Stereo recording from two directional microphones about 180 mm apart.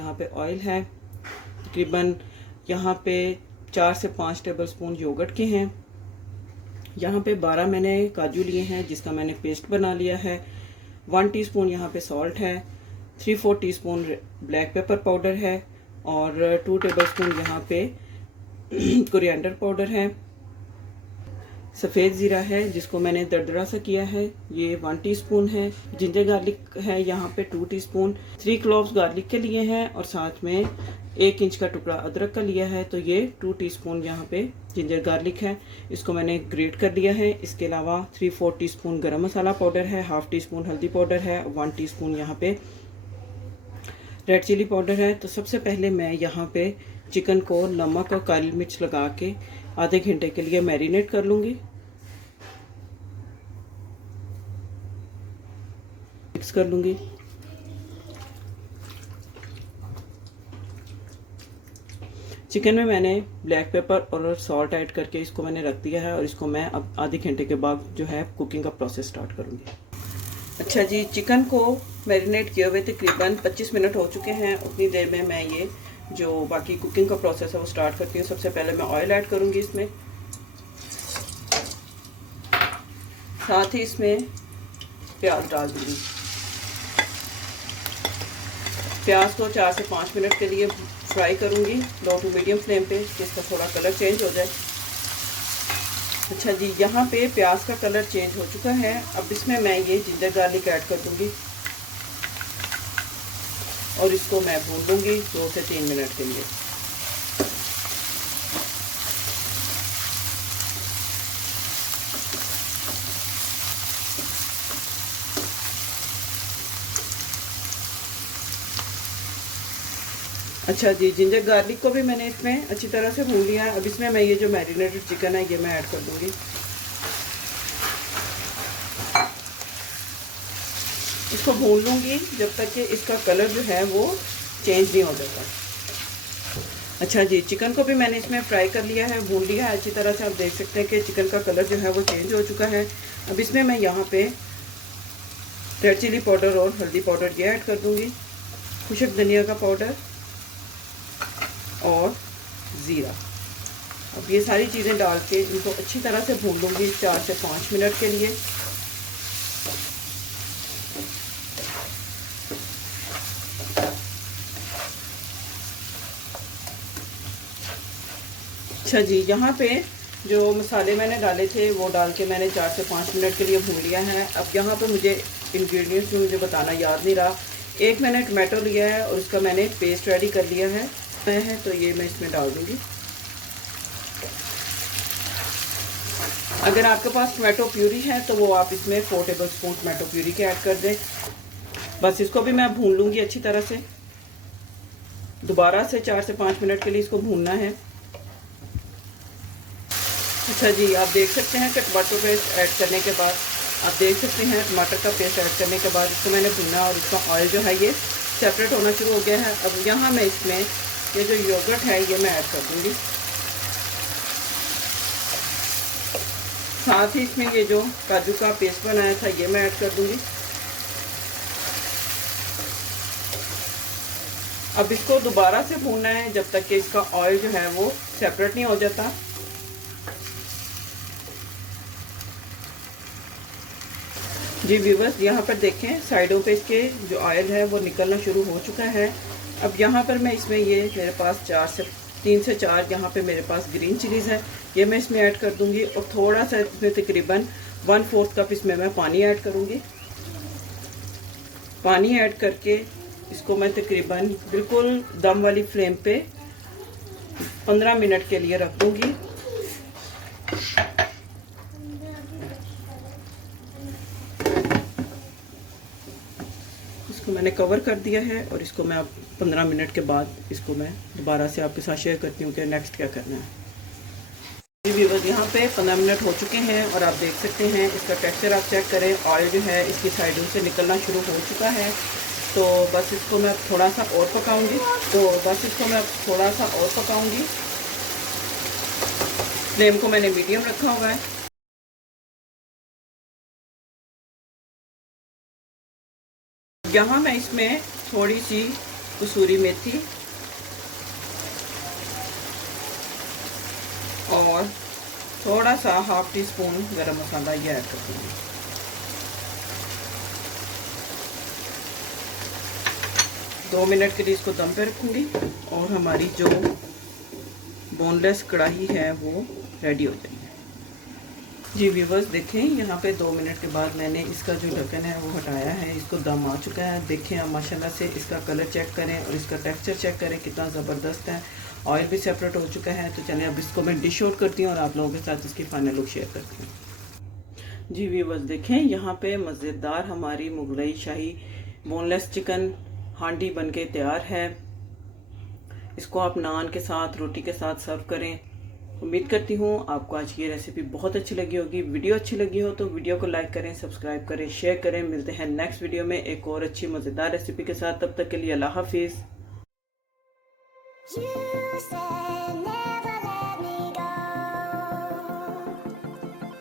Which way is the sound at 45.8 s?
45° left (ahead or behind).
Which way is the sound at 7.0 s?
45° left (ahead or behind).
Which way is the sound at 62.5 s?
40° left (ahead or behind).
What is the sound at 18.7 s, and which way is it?
Speech, 35° left (ahead or behind).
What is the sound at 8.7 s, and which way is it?
Speech, 35° left (ahead or behind).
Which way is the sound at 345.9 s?
10° left (ahead or behind).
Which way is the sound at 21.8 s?
30° left (ahead or behind).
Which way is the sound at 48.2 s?
40° left (ahead or behind).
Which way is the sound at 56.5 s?
40° left (ahead or behind).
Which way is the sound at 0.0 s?
35° left (ahead or behind).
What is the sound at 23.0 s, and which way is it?
Speech, 40° left (ahead or behind).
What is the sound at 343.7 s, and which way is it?
Speech, 10° left (ahead or behind).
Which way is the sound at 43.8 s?
35° left (ahead or behind).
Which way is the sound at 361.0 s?
Centre (ahead or behind).